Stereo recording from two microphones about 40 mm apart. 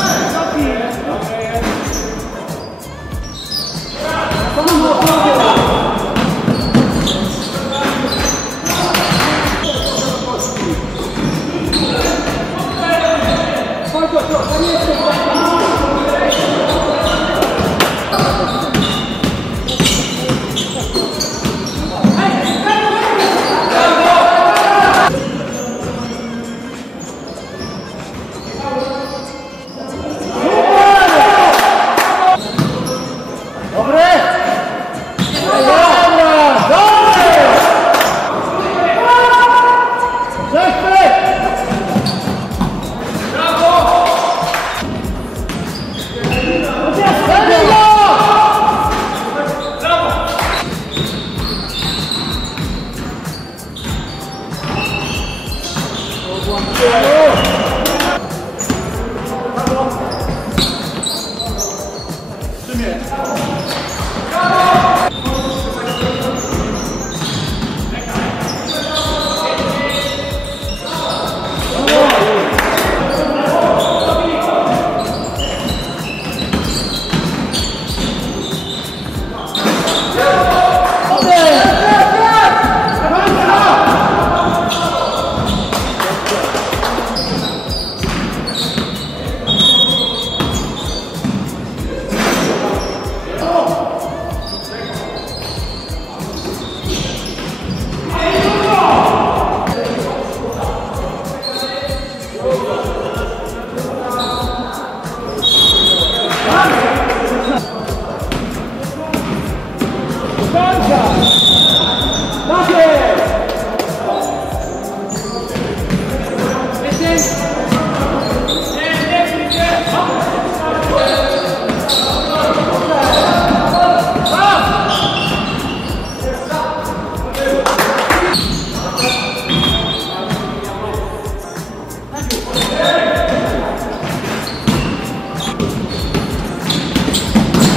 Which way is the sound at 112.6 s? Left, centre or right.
Centre.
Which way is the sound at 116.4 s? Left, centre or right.
Centre.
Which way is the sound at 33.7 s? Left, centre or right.
Centre.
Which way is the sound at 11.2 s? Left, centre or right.
Centre.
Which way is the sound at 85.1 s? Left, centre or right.
Centre.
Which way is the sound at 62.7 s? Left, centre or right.
Centre.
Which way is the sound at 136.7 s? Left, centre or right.
Centre.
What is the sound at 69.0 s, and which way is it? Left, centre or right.
Basketball bounce, centre.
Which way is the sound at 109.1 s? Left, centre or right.
Centre.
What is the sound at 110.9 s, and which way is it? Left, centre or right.
Basketball bounce, centre.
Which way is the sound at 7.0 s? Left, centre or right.
Centre.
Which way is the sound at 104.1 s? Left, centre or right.
Centre.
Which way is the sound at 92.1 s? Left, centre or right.
Centre.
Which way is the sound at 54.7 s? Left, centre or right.
Centre.